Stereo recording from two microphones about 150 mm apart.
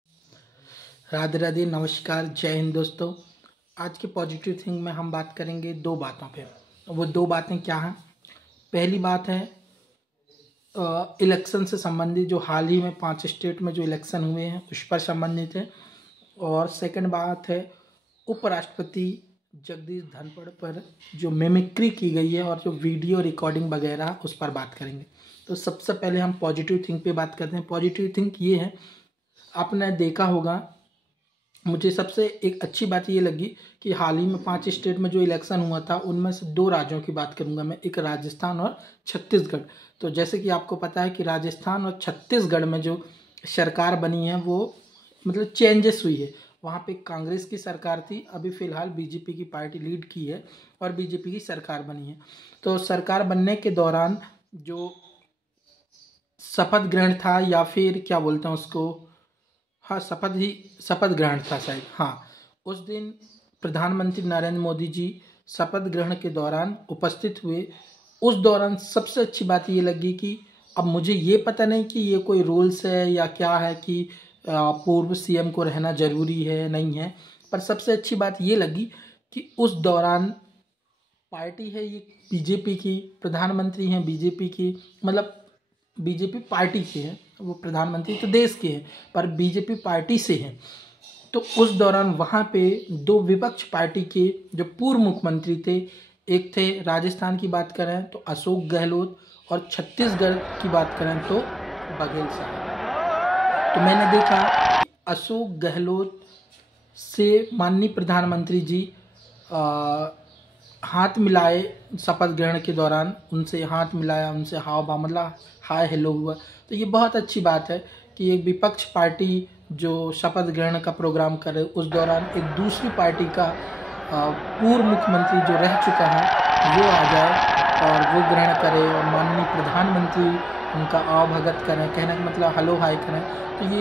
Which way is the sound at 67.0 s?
25° left (ahead or behind).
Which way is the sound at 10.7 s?
20° left (ahead or behind).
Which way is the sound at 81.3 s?
20° left (ahead or behind).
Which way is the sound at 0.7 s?
20° left (ahead or behind).